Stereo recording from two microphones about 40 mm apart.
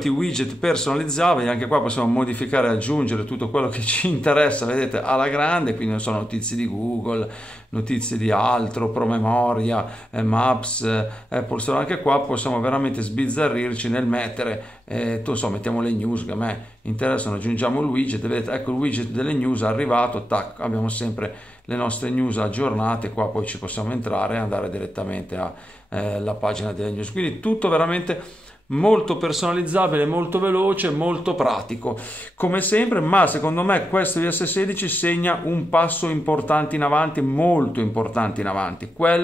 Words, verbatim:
widget personalizzabili, anche qua possiamo modificare e aggiungere tutto quello che ci interessa, vedete, alla grande, quindi non so, notizie di Google, notizie di altro, promemoria, eh, Maps, eh, Apple Store. Anche qua possiamo veramente sbizzarrirci nel mettere, eh, non so, mettiamo le news che a me interessano, aggiungiamo il widget, vedete, ecco il widget delle news è arrivato, tac, abbiamo sempre le nostre news aggiornate, qua poi ci possiamo entrare e andare direttamente alla eh, pagina delle news, quindi tutto veramente molto personalizzabile, molto veloce, molto pratico come sempre. Ma secondo me questo iOS sedici segna un passo importante in avanti, molto importante in avanti, quello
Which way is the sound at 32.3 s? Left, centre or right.
Left.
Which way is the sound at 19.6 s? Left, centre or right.
Left.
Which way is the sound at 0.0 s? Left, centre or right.
Centre.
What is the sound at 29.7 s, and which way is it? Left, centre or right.
A man's voice, right.